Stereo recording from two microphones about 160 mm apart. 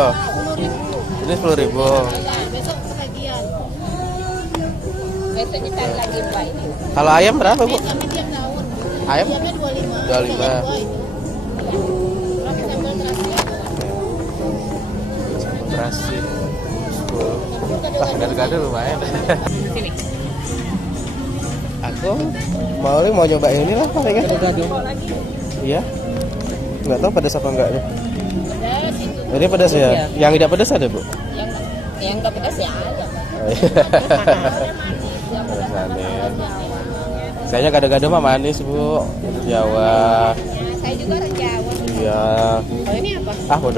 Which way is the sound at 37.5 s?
10° left (ahead or behind).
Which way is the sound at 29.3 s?
10° left (ahead or behind).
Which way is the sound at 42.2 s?
10° left (ahead or behind).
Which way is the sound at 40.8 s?
70° left (ahead or behind).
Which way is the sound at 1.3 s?
5° right (ahead or behind).